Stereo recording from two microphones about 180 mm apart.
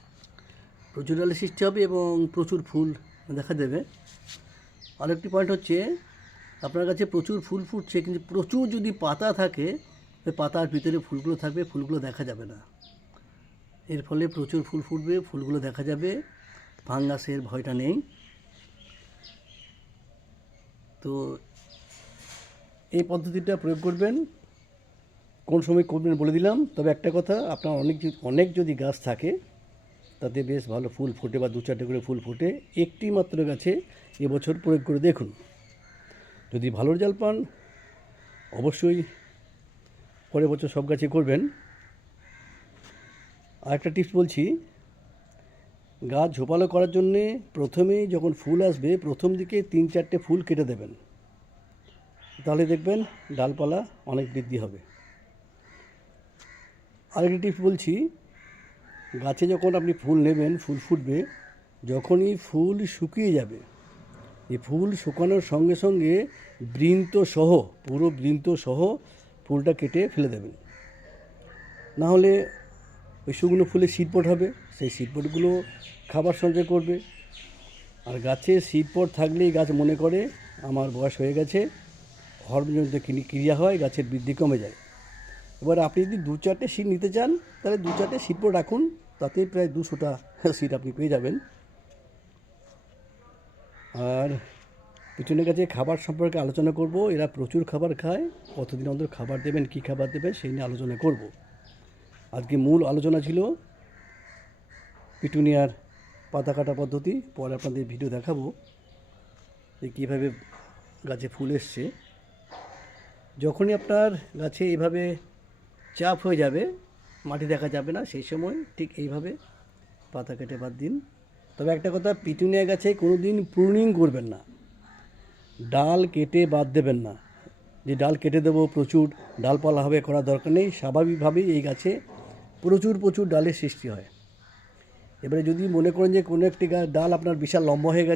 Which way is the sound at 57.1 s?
10° right (ahead or behind).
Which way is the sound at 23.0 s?
10° right (ahead or behind).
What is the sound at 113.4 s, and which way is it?
Speech, 10° right (ahead or behind).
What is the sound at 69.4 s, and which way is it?
Speech, 10° right (ahead or behind).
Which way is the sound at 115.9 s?
10° right (ahead or behind).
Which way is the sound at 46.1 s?
10° right (ahead or behind).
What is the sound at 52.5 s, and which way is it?
Speech, 10° right (ahead or behind).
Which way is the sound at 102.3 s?
10° right (ahead or behind).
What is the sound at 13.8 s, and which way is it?
Speech, 15° right (ahead or behind).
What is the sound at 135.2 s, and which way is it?
Speech, 10° right (ahead or behind).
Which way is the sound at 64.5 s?
10° right (ahead or behind).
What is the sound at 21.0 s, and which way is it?
Speech, 10° right (ahead or behind).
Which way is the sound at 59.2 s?
10° right (ahead or behind).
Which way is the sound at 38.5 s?
10° right (ahead or behind).